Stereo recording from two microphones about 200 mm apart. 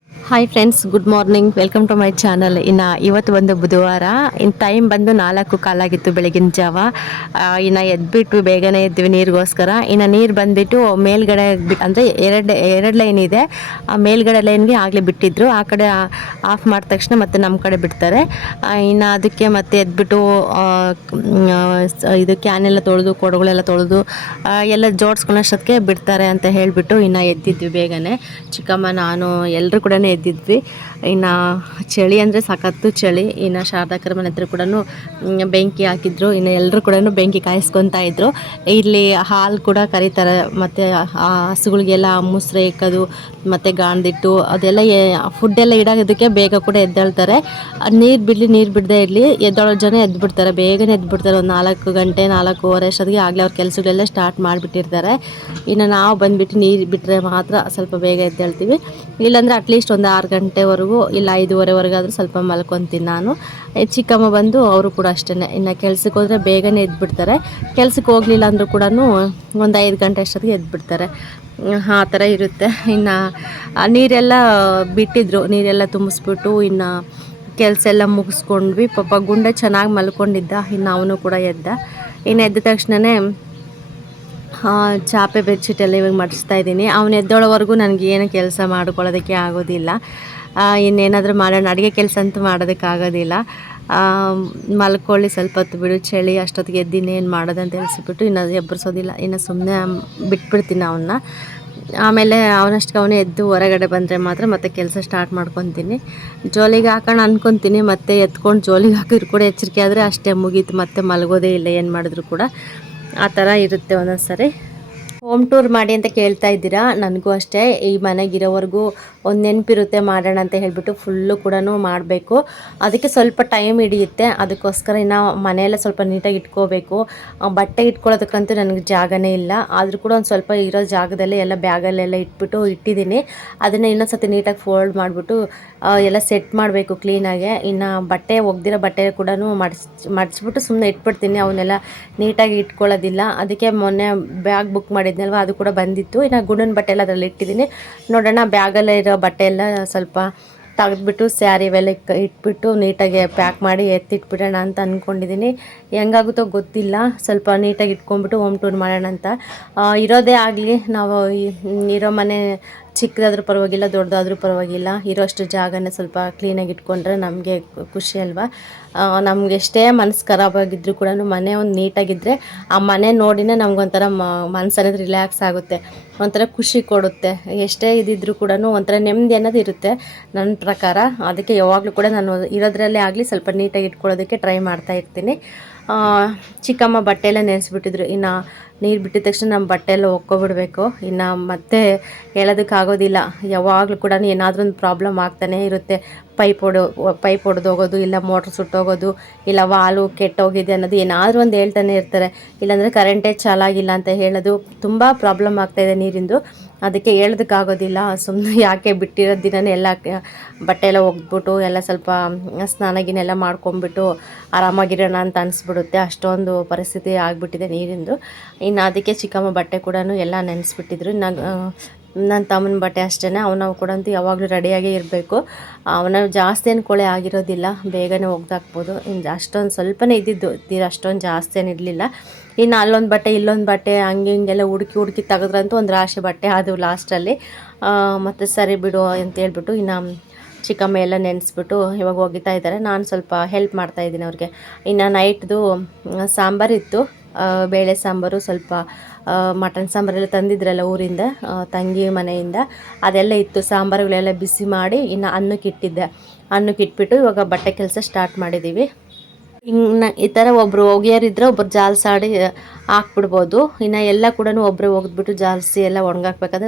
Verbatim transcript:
Hi friends, good morning. Welcome to my channel. ಇನ್ನು ಇವತ್ತು ಒಂದು ಬುಧವಾರ, ಇನ್ನು ಟೈಮ್ ಬಂದು ನಾಲ್ಕು ಕಾಲಾಗಿತ್ತು ಬೆಳಗಿನ ಜಾವ. ಇನ್ನು ಎದ್ಬಿಟ್ಟು ಬೇಗನೆ ಎದ್ವಿ ನೀರಿಗೋಸ್ಕರ. ಇನ್ನು ನೀರು ಬಂದುಬಿಟ್ಟು ಮೇಲ್ಗಡೆ ಅಂದರೆ ಎರಡು ಎರಡು ಲೈನ್ ಇದೆ, ಆ ಮೇಲ್ಗಡೆ ಲೈನ್ಗೆ ಆಗಲೇ ಬಿಟ್ಟಿದ್ರು. ಆ ಕಡೆ ಆಫ್ ಮಾಡಿದ ತಕ್ಷಣ ಮತ್ತೆ ನಮ್ಮ ಕಡೆ ಬಿಡ್ತಾರೆ. ಇನ್ನು ಅದಕ್ಕೆ ಮತ್ತೆ ಎದ್ಬಿಟ್ಟು ಇದು ಕ್ಯಾನೆಲ್ಲ ತೊಳೆದು ಕೊಡಗಳೆಲ್ಲ ತೊಳೆದು ಎಲ್ಲ ಜೋಡಿಸ್ಕೊಳೋಷ್ಟೊತ್ತಿಗೆ ಬಿಡ್ತಾರೆ ಅಂತ ಹೇಳಿಬಿಟ್ಟು ಇನ್ನು ಎದ್ದಿದ್ವಿ ಬೇಗನೆ. ಚಿಕ್ಕಮ್ಮ, ನಾನು ಎಲ್ಲರೂ ಕೂಡ ಎದ್ದಿದ್ವಿ. ಇನ್ನು ಚಳಿ ಅಂದರೆ ಸಖತ್ತು ಚಳಿ. ಇನ್ನು ಶಾರದಾಕರ ಮನೆ ಹತ್ರ ಕೂಡ ಬೆಂಕಿ ಹಾಕಿದ್ರು. ಇನ್ನು ಎಲ್ಲರೂ ಕೂಡ ಬೆಂಕಿ ಕಾಯಿಸ್ಕೊತಾ ಇದ್ರು. ಇಲ್ಲಿ ಹಾಲು ಕೂಡ ಕರೀತಾರೆ, ಮತ್ತು ಹಸುಗಳಿಗೆಲ್ಲ ಮುಸ್ರೆ ಇಕ್ಕೋದು ಮತ್ತು ಗಾಂದಿಟ್ಟು ಅದೆಲ್ಲ ಫುಡ್ಡೆಲ್ಲ ಇಡೋದಕ್ಕೆ ಬೇಗ ಕೂಡ ಎದ್ದೇಳ್ತಾರೆ. ನೀರು ಬಿಡಲಿ ನೀರು ಬಿಡದೆ ಇರಲಿ ಎದ್ದೇಳೋ ಜನ ಎದ್ಬಿಡ್ತಾರೆ, ಬೇಗನೆ ಎದ್ಬಿಡ್ತಾರೆ. ಒಂದು ನಾಲ್ಕು ಗಂಟೆ ನಾಲ್ಕೂವರೆ ಅಷ್ಟೊತ್ತಿಗೆ ಆಗಲೇ ಅವ್ರ ಕೆಲಸಗಳೆಲ್ಲ ಸ್ಟಾರ್ಟ್ ಮಾಡಿಬಿಟ್ಟಿರ್ತಾರೆ. ಇನ್ನು ನಾವು ಬಂದುಬಿಟ್ಟು ನೀರು ಬಿಟ್ಟರೆ ಮಾತ್ರ ಸ್ವಲ್ಪ ಬೇಗ ಎದ್ದೇಳ್ತೀವಿ. ಇಲ್ಲಾಂದರೆ ಅಟ್ಲೀಸ್ಟ್ ಒಂದು ಆರು ಗಂಟೆವರೆಗೂ ಇಲ್ಲ ಐದೂವರೆವರೆಗಾದರೂ ಸ್ವಲ್ಪ ಮಲ್ಕೊತೀನಿ ನಾನು. ಚಿಕ್ಕಮ್ಮ ಬಂದು ಅವರು ಕೂಡ ಅಷ್ಟೇ, ಇನ್ನು ಕೆಲ್ಸಕ್ಕೆ ಹೋದರೆ ಬೇಗನೆ ಎದ್ಬಿಡ್ತಾರೆ. ಕೆಲ್ಸಕ್ಕೆ ಹೋಗಲಿಲ್ಲ ಅಂದರೂ ಕೂಡ ಒಂದು ಐದು ಗಂಟೆ ಅಷ್ಟೊತ್ತಿಗೆ ಎದ್ಬಿಡ್ತಾರೆ. ಆ ಥರ ಇರುತ್ತೆ. ಇನ್ನು ನೀರೆಲ್ಲ ಬಿಟ್ಟಿದ್ರು, ನೀರೆಲ್ಲ ತುಂಬಿಸ್ಬಿಟ್ಟು ಇನ್ನು ಕೆಲಸ ಎಲ್ಲ ಮುಗಿಸ್ಕೊಂಡ್ವಿ. ಪಾಪ ಗುಂಡ ಚೆನ್ನಾಗಿ ಮಲ್ಕೊಂಡಿದ್ದ, ಇನ್ನು ಅವನು ಕೂಡ ಎದ್ದ. ಇನ್ನು ಎದ್ದ ತಕ್ಷಣವೇ ಚಾಪೆ ಬೆಡ್ಶೀಟೆಲ್ಲ ಇವಾಗ ಮಡಿಸ್ತಾ ಇದ್ದೀನಿ. ಅವನು ಎದ್ದೋಳವರೆಗೂ ನನಗೆ ಏನು ಕೆಲಸ ಮಾಡ್ಕೊಳ್ಳೋದಕ್ಕೆ ಆಗೋದಿಲ್ಲ. ಇನ್ನೇನಾದರೂ ಮಾಡೋಣ, ಅಡುಗೆ ಕೆಲಸ ಅಂತೂ ಮಾಡೋದಕ್ಕಾಗೋದಿಲ್ಲ. ಮಲ್ಕೊಳ್ಳಿ ಸ್ವಲ್ಪ ಹೊತ್ತು ಬಿಡು, ಚಳಿ ಅಷ್ಟೊತ್ತಿಗೆ ಎದ್ದಿನೇನು ಮಾಡೋದಂತ ಹೇಳಿಸ್ಬಿಟ್ಟು ಇನ್ನು ಎಬ್ಬರಿಸೋದಿಲ್ಲ. ಇನ್ನು ಸುಮ್ಮನೆ ಬಿಟ್ಬಿಡ್ತೀನಿ ಅವನ್ನ. ಆಮೇಲೆ ಅವನಷ್ಟಕ್ಕೆ ಅವನೇ ಎದ್ದು ಹೊರಗಡೆ ಬಂದರೆ ಮಾತ್ರ ಮತ್ತೆ ಕೆಲಸ ಸ್ಟಾರ್ಟ್ ಮಾಡ್ಕೊತೀನಿ. ಜೋಲಿಗೆ ಹಾಕೋಣ ಅಂದ್ಕೊತೀನಿ, ಮತ್ತೆ ಎತ್ಕೊಂಡು ಜೋಲಿಗೆ ಹಾಕಿದ್ರು ಕೂಡ ಎಚ್ಚರಿಕೆ ಆದರೆ ಅಷ್ಟೇ ಮುಗೀತು, ಮತ್ತೆ ಮಲಗೋದೇ ಇಲ್ಲ ಏನು ಮಾಡಿದ್ರು ಕೂಡ. ಆ ಥರ ಇರುತ್ತೆ ಒಂದೊಂದು ಸರಿ. ಹೋಮ್ ಟೂರ್ ಮಾಡಿ ಅಂತ ಕೇಳ್ತಾ ಇದ್ದೀರಾ, ನನಗೂ ಅಷ್ಟೇ. ಈ ಮನೆಗಿರೋವರೆಗೂ ಒಂದು ನೆನಪಿರುತ್ತೆ ಮಾಡೋಣ ಅಂತ ಹೇಳಿಬಿಟ್ಟು ಫುಲ್ಲು ಕೂಡ ಮಾಡಬೇಕು. ಅದಕ್ಕೆ ಸ್ವಲ್ಪ ಟೈಮ್ ಹಿಡಿಯುತ್ತೆ. ಅದಕ್ಕೋಸ್ಕರ ಇನ್ನು ಮನೆಯೆಲ್ಲ ಸ್ವಲ್ಪ ನೀಟಾಗಿ ಇಟ್ಕೋಬೇಕು. ಬಟ್ಟೆ ಇಟ್ಕೊಳ್ಳೋದಕ್ಕಂತೂ ನನಗೆ ಜಾಗನೇ ಇಲ್ಲ. ಆದರೂ ಕೂಡ ಒಂದು ಸ್ವಲ್ಪ ಇರೋ ಜಾಗದಲ್ಲೇ ಎಲ್ಲ ಬ್ಯಾಗಲ್ಲೆಲ್ಲ ಇಟ್ಬಿಟ್ಟು ಇಟ್ಟಿದ್ದೀನಿ. ಅದನ್ನು ಇನ್ನೊಂದು ಸತಿ ನೀಟಾಗಿ ಫೋಲ್ಡ್ ಮಾಡಿಬಿಟ್ಟು ಎಲ್ಲ ಸೆಟ್ ಮಾಡಬೇಕು ಕ್ಲೀನಾಗೆ. ಇನ್ನು ಬಟ್ಟೆ ಒಗ್ದಿರೋ ಬಟ್ಟೆ ಕೂಡ ಮಡ್ಚ್ ಮಡಿಸ್ಬಿಟ್ಟು ಸುಮ್ಮನೆ ಇಟ್ಬಿಡ್ತೀನಿ, ಅವನ್ನೆಲ್ಲ ನೀಟಾಗಿ ಇಟ್ಕೊಳ್ಳೋದಿಲ್ಲ. ಅದಕ್ಕೆ ಮೊನ್ನೆ ಬ್ಯಾಗ್ ಬುಕ್ ಮಾಡಿದ್ನಲ್ವ, ಅದು ಕೂಡ ಬಂದಿತ್ತು. ಇನ್ನು ಗುಂಡನ ಬಟ್ಟೆ ಎಲ್ಲ ಅದರಲ್ಲಿ ಇಟ್ಟಿದ್ದೀನಿ. ನೋಡೋಣ, ಬ್ಯಾಗಲ್ಲೇ ಇರೋ ಬಟ್ಟೆ ಎಲ್ಲ ಸ್ವಲ್ಪ ತೆಗೆದ್ಬಿಟ್ಟು ಸ್ಯಾರಿ ಇವೆಲ್ಲ ಇಟ್ಬಿಟ್ಟು ನೀಟಾಗಿ ಪ್ಯಾಕ್ ಮಾಡಿ ಎತ್ತಿಟ್ಬಿಡೋಣ ಅಂತ ಅಂದ್ಕೊಂಡಿದ್ದೀನಿ. ಹೆಂಗಾಗುತ್ತೋ ಗೊತ್ತಿಲ್ಲ, ಸ್ವಲ್ಪ ನೀಟಾಗಿ ಇಟ್ಕೊಂಡ್ಬಿಟ್ಟು ಹೋಮ್ ಟೂರ್ ಮಾಡೋಣ ಅಂತ. ಇರೋದೇ ಆಗಲಿ, ನಾವು ಇರೋ ಮನೆ ಚಿಕ್ಕದಾದ್ರೂ ಪರವಾಗಿಲ್ಲ, ದೊಡ್ಡದಾದ್ರೂ ಪರವಾಗಿಲ್ಲ, ಇರೋಷ್ಟು ಜಾಗನೇ ಸ್ವಲ್ಪ ಕ್ಲೀನಾಗಿ ಇಟ್ಕೊಂಡ್ರೆ ನಮಗೆ ಖುಷಿ ಅಲ್ವಾ. ನಮ್ಗೆ ಎಷ್ಟೇ ಮನಸ್ಸು ಖರಾಬಾಗಿದ್ದರೂ ಕೂಡ ಮನೆ ಒಂದು ನೀಟಾಗಿದ್ದರೆ ಆ ಮನೆ ನೋಡಿನೇ ನಮಗೊಂಥರ ಮನಸ್ಸು ಅನ್ನೋದು ರಿಲ್ಯಾಕ್ಸ್ ಆಗುತ್ತೆ, ಒಂಥರ ಖುಷಿ ಕೊಡುತ್ತೆ. ಎಷ್ಟೇ ಇದ್ದಿದ್ರೂ ಕೂಡ ಒಂಥರ ನೆಮ್ಮದಿ ಅನ್ನೋದು ಇರುತ್ತೆ ನನ್ನ ಪ್ರಕಾರ. ಅದಕ್ಕೆ ಯಾವಾಗಲೂ ಕೂಡ ನಾನು ಇರೋದ್ರಲ್ಲೇ ಆಗಲಿ ಸ್ವಲ್ಪ ನೀಟಾಗಿ ಇಟ್ಕೊಳ್ಳೋದಕ್ಕೆ ಟ್ರೈ ಮಾಡ್ತಾ ಇರ್ತೀನಿ. ಚಿಕ್ಕಮ್ಮ ಬಟ್ಟೆ ಎಲ್ಲ ನೆನೆಸ್ಬಿಟ್ಟಿದ್ರು. ಇನ್ನು ನೀರು ಬಿಟ್ಟಿದ ತಕ್ಷಣ ನಮ್ಮ ಬಟ್ಟೆ ಎಲ್ಲ ಒಕ್ಕೊಬಿಡ್ಬೇಕು. ಇನ್ನು ಮತ್ತೆ ಹೇಳೋದಕ್ಕಾಗೋದಿಲ್ಲ, ಯಾವಾಗಲೂ ಕೂಡ ಏನಾದರೂ ಒಂದು ಪ್ರಾಬ್ಲಮ್ ಆಗ್ತಾನೇ ಇರುತ್ತೆ. ಪೈಪ್ ಹೊಡೋ ಪೈಪ್ ಹೊಡೆದು ಹೋಗೋದು, ಇಲ್ಲ ಮೋಟ್ರ್ ಸುಟ್ಟೋಗೋದು, ಇಲ್ಲ ವಾಲು ಕೆಟ್ಟೋಗಿದೆ ಅನ್ನೋದು ಏನಾದರೂ ಒಂದು ಹೇಳ್ತಾನೆ ಇರ್ತಾರೆ. ಇಲ್ಲಾಂದರೆ ಕರೆಂಟೇ ಚಾಲಾಗಿಲ್ಲ ಅಂತ ಹೇಳೋದು. ತುಂಬ ಪ್ರಾಬ್ಲಮ್ ಆಗ್ತಾಯಿದೆ ನೀರಿಂದು. ಅದಕ್ಕೆ ಹೇಳೋದಕ್ಕಾಗೋದಿಲ್ಲ. ಸುಮ್ಮನೆ ಯಾಕೆ ಬಿಟ್ಟಿರೋ ದಿನವೇ ಎಲ್ಲ ಬಟ್ಟೆ ಎಲ್ಲ ಒಗ್ದ್ಬಿಟ್ಟು ಎಲ್ಲ ಸ್ವಲ್ಪ ಸ್ನಾನಗಿನೆಲ್ಲ ಮಾಡ್ಕೊಂಬಿಟ್ಟು ಆರಾಮಾಗಿರೋಣ ಅಂತ ಅನಿಸ್ಬಿಡುತ್ತೆ. ಅಷ್ಟೊಂದು ಪರಿಸ್ಥಿತಿ ಆಗಿಬಿಟ್ಟಿದೆ ನೀರಿಂದು. ಇನ್ನು ಅದಕ್ಕೆ ಚಿಕ್ಕಮ್ಮ ಬಟ್ಟೆ ಕೂಡ ಎಲ್ಲ ನೆನೆಸ್ಬಿಟ್ಟಿದ್ರು. ಇನ್ನು ನನ್ನ ತಮ್ಮನ ಬಟ್ಟೆ ಅಷ್ಟೇ, ಅವನು ಕೂಡ ಅಂತೂ ಯಾವಾಗಲೂ ರೆಡಿಯಾಗೇ ಇರಬೇಕು. ಅವನ ಜಾಸ್ತಿ ಏನು ಕೊಳೆ ಆಗಿರೋದಿಲ್ಲ, ಬೇಗನೆ ಒಗ್ದಾಕ್ಬೋದು. ಇನ್ನು ಅಷ್ಟೊಂದು ಸ್ವಲ್ಪನೇ ಇದ್ದಿದ್ದು, ತೀರ ಅಷ್ಟೊಂದು ಜಾಸ್ತಿ ಏನು ಇರಲಿಲ್ಲ. ಇನ್ನು ಅಲ್ಲೊಂದು ಬಟ್ಟೆ ಇಲ್ಲೊಂದು ಬಟ್ಟೆ ಹಂಗೆ ಹಿಂಗೆಲ್ಲ ಹುಡುಕಿ ಹುಡುಕಿ ತೆಗೆದ್ರಂತೂ ಒಂದು ರಾಶಿ ಬಟ್ಟೆ ಅದು ಲಾಸ್ಟಲ್ಲಿ. ಮತ್ತು ಸರಿ ಬಿಡು ಅಂತ ಹೇಳ್ಬಿಟ್ಟು ಇನ್ನು ಚಿಕ್ಕಮ್ಮ ಎಲ್ಲ ನೆನೆಸ್ಬಿಟ್ಟು ಇವಾಗ ಒಗಿತಾ ಇದ್ದಾರೆ. ನಾನು ಸ್ವಲ್ಪ ಹೆಲ್ಪ್ ಮಾಡ್ತಾಯಿದ್ದೀನಿ ಅವ್ರಿಗೆ. ಇನ್ನು ನೈಟ್ದು ಸಾಂಬಾರಿತ್ತು, ಬೇಳೆ ಸಾಂಬಾರು, ಸ್ವಲ್ಪ ಮಟನ್ ಸಾಂಬಾರೆಲ್ಲ ತಂದಿದ್ರಲ್ಲ ಊರಿಂದ, ತಂಗಿ ಮನೆಯಿಂದ, ಅದೆಲ್ಲ ಇತ್ತು. ಸಾಂಬಾರುಗಳೆಲ್ಲ ಬಿಸಿ ಮಾಡಿ ಇನ್ನು ಅನ್ನಕ್ಕೆ ಇಟ್ಟಿದ್ದೆ. ಅನ್ನಕ್ಕೆ ಇಟ್ಬಿಟ್ಟು ಇವಾಗ ಬಟ್ಟೆ ಕೆಲಸ ಸ್ಟಾರ್ಟ್ ಮಾಡಿದ್ದೀವಿ. ಇನ್ನು ಈ ಥರ ಒಬ್ಬರು ಒಗೆಯೋರಿದ್ರೆ ಒಬ್ಬರು ಜಾಲ್ಸಾಡಿ ಹಾಕ್ಬಿಡ್ಬೋದು. ಇನ್ನು ಎಲ್ಲ ಕೂಡ ಒಬ್ಬರೇ ಒಗೆದ್ಬಿಟ್ಟು ಜಾಲಿಸಿ ಎಲ್ಲ ಒಣಗಾಕ್ಬೇಕಾದ್ರೆ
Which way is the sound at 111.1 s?
15° left (ahead or behind).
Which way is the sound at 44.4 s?
25° left (ahead or behind).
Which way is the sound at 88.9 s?
10° left (ahead or behind).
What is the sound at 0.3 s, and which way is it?
A woman's voice, 5° left (ahead or behind).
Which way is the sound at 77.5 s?
5° left (ahead or behind).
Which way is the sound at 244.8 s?
10° left (ahead or behind).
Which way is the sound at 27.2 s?
10° left (ahead or behind).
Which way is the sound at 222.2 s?
5° left (ahead or behind).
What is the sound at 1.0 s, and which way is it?
A woman's voice, 25° left (ahead or behind).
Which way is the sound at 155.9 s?
10° left (ahead or behind).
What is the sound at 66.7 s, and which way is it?
Speech, 20° left (ahead or behind).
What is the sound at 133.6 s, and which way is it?
A woman's voice, 10° left (ahead or behind).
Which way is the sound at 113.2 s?
5° right (ahead or behind).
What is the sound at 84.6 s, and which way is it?
Speech, 10° left (ahead or behind).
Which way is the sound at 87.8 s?
Centre (ahead or behind).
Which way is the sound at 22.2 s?
30° left (ahead or behind).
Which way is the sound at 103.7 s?
Centre (ahead or behind).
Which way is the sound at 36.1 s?
20° left (ahead or behind).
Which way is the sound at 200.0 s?
15° left (ahead or behind).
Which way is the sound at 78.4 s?
15° left (ahead or behind).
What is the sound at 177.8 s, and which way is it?
Speech, 20° left (ahead or behind).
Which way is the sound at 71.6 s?
Centre (ahead or behind).